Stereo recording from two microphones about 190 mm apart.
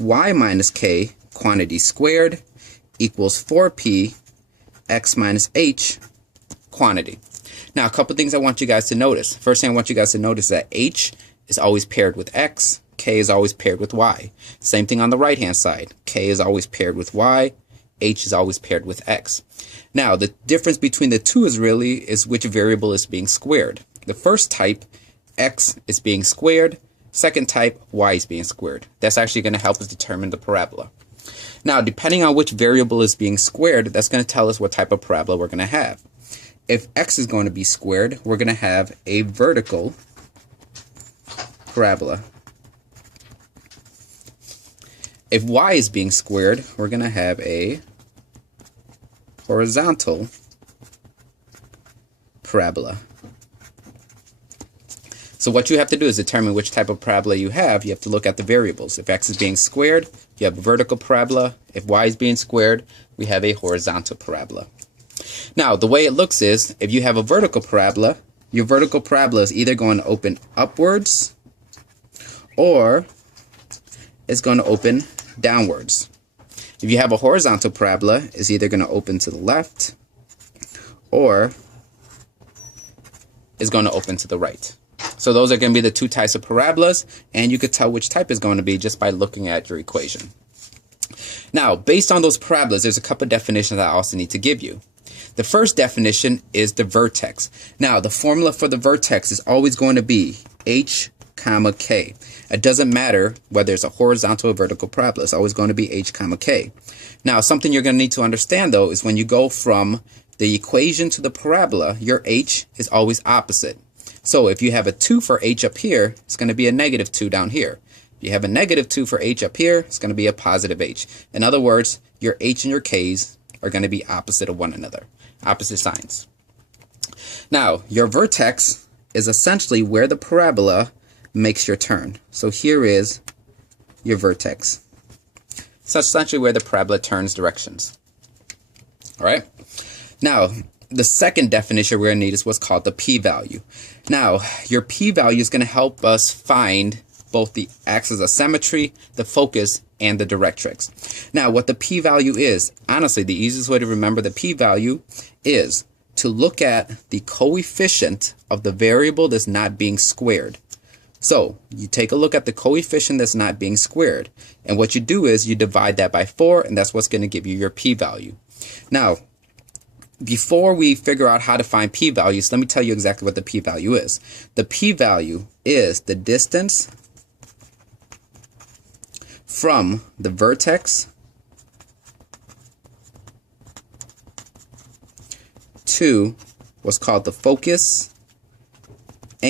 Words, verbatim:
y minus k quantity squared equals four p x minus h quantity. Now, a couple things I want you guys to notice. First thing I want you guys to notice is that h is always paired with x, k is always paired with y. Same thing on the right hand side. K is always paired with y, h is always paired with x. Now, the difference between the two is really is which variable is being squared. The first type, x is being squared. Second type, y is being squared. That's actually going to help us determine the parabola. Now, depending on which variable is being squared, that's going to tell us what type of parabola we're going to have. If x is going to be squared, we're going to have a vertical parabola. If y is being squared, we're going to have a horizontal parabola. So what you have to do is determine which type of parabola you have. You have to look at the variables. If x is being squared, you have a vertical parabola. If y is being squared, we have a horizontal parabola. Now, the way it looks is, if you have a vertical parabola, your vertical parabola is either going to open upwards or it's going to open downwards. If you have a horizontal parabola, it's either going to open to the left or it's going to open to the right. So those are going to be the two types of parabolas, and you could tell which type is going to be just by looking at your equation. Now, based on those parabolas, there's a couple definitions I also need to give you. The first definition is the vertex. Now, the formula for the vertex is always going to be h comma k. It doesn't matter whether it's a horizontal or vertical parabola. It's always going to be h comma k. Now, something you're going to need to understand, though, is when you go from the equation to the parabola, your h is always opposite. So if you have a two for h up here, it's going to be a negative two down here. If you have a negative two for h up here, it's going to be a positive h. In other words, your h and your k's are going to be opposite of one another, opposite signs. Now, your vertex is essentially where the parabola makes your turn. So here is your vertex. So essentially where the parabola turns directions. All right. Now, the second definition we're going to need is what's called the p-value. Now, your p-value is going to help us find both the axis of symmetry, the focus, and the directrix. Now, what the p-value is, honestly, the easiest way to remember the p-value is to look at the coefficient of the variable that's not being squared. So, you take a look at the coefficient that's not being squared, and what you do is you divide that by four, and that's what's going to give you your p-value. Now, before we figure out how to find p-values, let me tell you exactly what the p-value is. The p-value is the distance from the vertex to what's called the focus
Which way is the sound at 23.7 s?
45° right (ahead or behind).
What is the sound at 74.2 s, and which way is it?
Speech, 50° right (ahead or behind).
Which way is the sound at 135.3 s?
50° right (ahead or behind).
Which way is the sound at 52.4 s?
55° right (ahead or behind).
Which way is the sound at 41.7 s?
55° right (ahead or behind).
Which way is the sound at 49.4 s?
55° right (ahead or behind).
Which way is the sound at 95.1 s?
40° right (ahead or behind).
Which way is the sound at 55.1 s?
45° right (ahead or behind).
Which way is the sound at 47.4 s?
50° right (ahead or behind).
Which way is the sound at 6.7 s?
40° right (ahead or behind).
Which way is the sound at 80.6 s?
50° right (ahead or behind).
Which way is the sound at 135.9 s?
35° right (ahead or behind).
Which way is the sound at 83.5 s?
45° right (ahead or behind).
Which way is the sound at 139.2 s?
45° right (ahead or behind).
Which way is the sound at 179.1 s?
50° right (ahead or behind).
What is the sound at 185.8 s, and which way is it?
Speech, 50° right (ahead or behind).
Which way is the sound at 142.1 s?
45° right (ahead or behind).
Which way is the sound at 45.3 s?
45° right (ahead or behind).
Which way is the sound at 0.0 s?
55° right (ahead or behind).